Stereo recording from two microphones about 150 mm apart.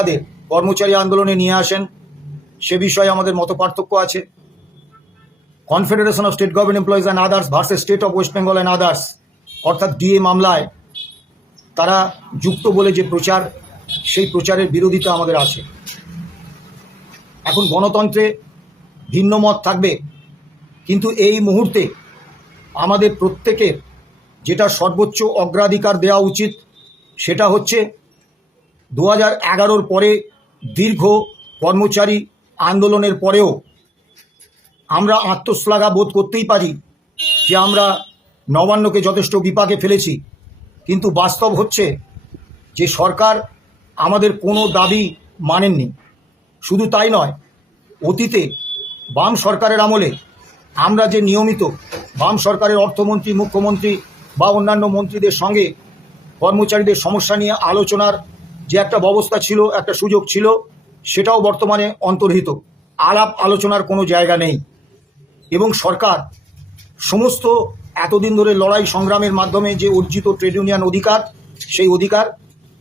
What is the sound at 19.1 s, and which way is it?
Speech, 15° right (ahead or behind).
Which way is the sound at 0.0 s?
15° right (ahead or behind).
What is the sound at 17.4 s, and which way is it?
Speech, 15° right (ahead or behind).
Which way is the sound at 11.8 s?
15° right (ahead or behind).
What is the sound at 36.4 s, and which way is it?
A man's voice, 20° right (ahead or behind).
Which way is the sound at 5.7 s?
15° right (ahead or behind).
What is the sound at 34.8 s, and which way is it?
Speech, 15° right (ahead or behind).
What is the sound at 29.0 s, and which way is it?
Speech, 15° right (ahead or behind).